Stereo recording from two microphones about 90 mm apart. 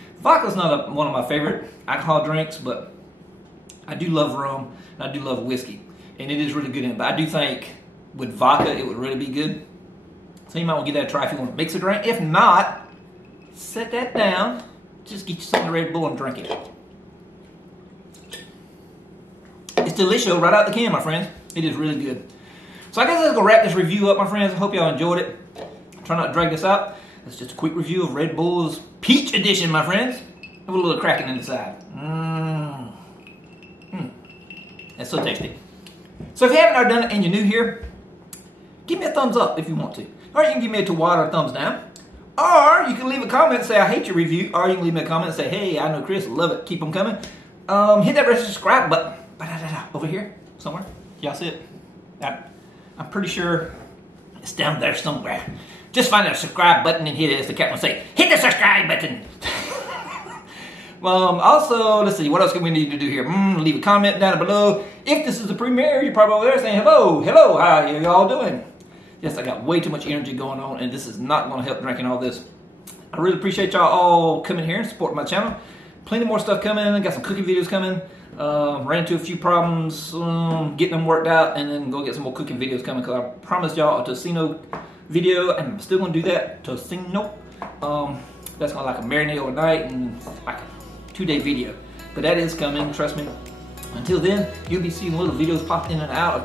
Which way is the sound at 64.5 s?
5° left (ahead or behind).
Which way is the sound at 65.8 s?
5° left (ahead or behind).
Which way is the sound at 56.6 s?
Centre (ahead or behind).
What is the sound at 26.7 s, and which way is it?
Speech, centre (ahead or behind).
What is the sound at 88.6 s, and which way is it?
A man's voice, centre (ahead or behind).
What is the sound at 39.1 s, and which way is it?
Speech, 5° right (ahead or behind).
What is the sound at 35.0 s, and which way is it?
Speech, 5° right (ahead or behind).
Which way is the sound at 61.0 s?
5° right (ahead or behind).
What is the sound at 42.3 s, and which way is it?
A woman's voice, centre (ahead or behind).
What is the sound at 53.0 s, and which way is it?
Speech, 5° right (ahead or behind).